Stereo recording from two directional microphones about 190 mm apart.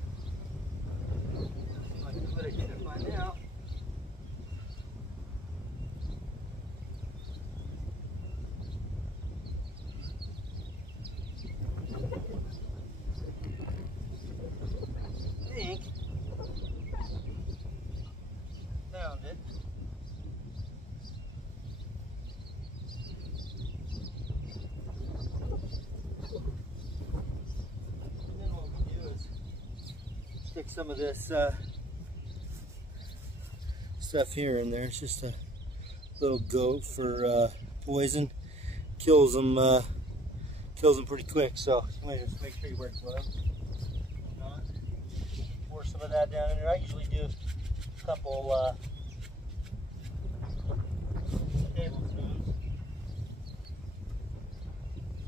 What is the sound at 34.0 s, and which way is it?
Speech, 25° right (ahead or behind).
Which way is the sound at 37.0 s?
30° right (ahead or behind).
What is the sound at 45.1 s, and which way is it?
Speech, centre (ahead or behind).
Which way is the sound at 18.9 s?
5° right (ahead or behind).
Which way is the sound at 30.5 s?
10° right (ahead or behind).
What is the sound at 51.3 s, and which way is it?
Boat, centre (ahead or behind).